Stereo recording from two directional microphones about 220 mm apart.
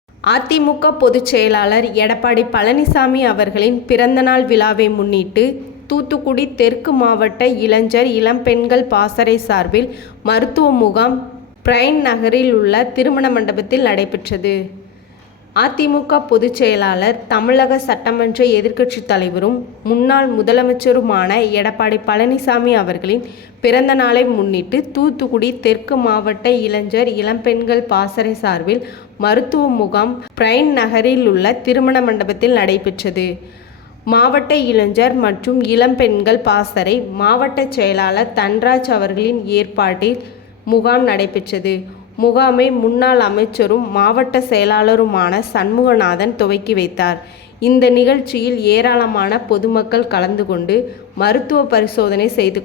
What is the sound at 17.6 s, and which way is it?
A woman's voice, 45° left (ahead or behind).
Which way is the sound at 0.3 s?
45° left (ahead or behind).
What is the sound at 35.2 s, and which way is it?
A woman's voice, 45° left (ahead or behind).